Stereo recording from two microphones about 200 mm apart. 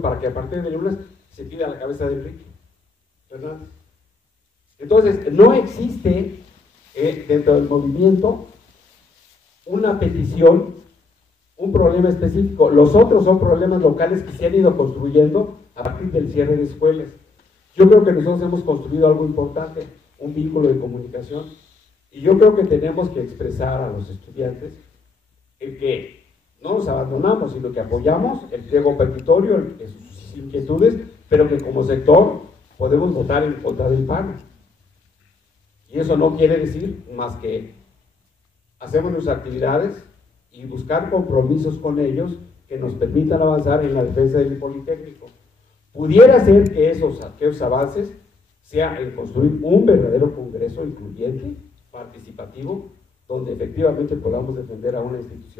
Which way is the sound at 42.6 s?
35° left (ahead or behind).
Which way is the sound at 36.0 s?
30° left (ahead or behind).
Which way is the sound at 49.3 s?
40° left (ahead or behind).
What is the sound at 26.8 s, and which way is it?
Speech, 45° left (ahead or behind).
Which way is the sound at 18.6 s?
30° left (ahead or behind).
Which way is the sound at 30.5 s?
35° left (ahead or behind).